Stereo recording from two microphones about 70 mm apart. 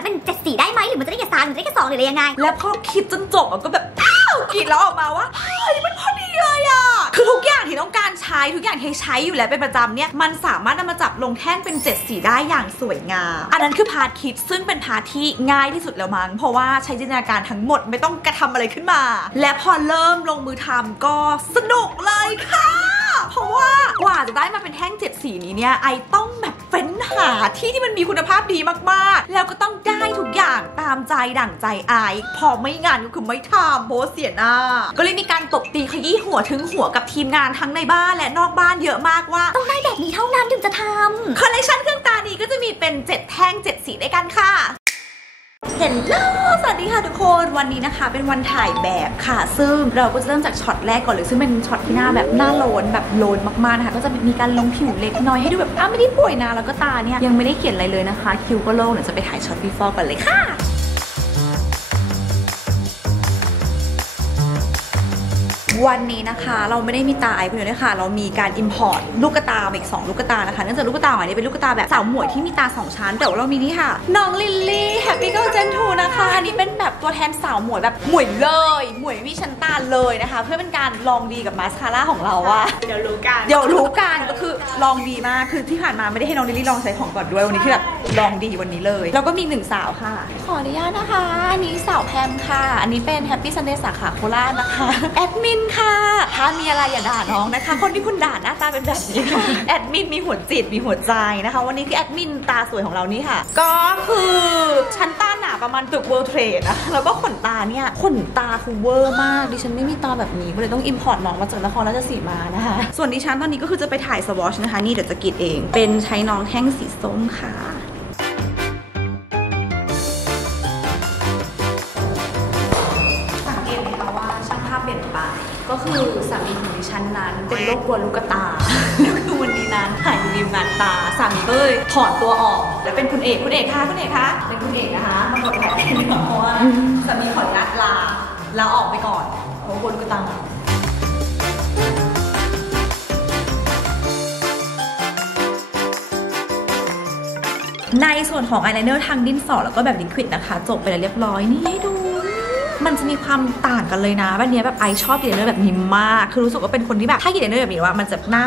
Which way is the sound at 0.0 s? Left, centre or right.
Centre.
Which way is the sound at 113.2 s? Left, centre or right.
Centre.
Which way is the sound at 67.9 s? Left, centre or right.
Centre.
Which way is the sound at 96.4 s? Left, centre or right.
Centre.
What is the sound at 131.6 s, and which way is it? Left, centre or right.
A woman's voice, centre.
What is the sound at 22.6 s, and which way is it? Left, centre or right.
A woman's voice, centre.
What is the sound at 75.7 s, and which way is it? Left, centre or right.
A woman's voice, centre.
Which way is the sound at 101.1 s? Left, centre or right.
Centre.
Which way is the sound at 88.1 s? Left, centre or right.
Centre.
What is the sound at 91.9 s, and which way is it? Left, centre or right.
A woman's voice, centre.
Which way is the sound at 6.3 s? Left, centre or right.
Centre.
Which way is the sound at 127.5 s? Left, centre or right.
Centre.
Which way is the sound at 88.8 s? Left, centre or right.
Centre.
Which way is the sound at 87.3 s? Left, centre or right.
Right.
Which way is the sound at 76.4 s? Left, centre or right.
Centre.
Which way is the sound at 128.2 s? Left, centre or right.
Centre.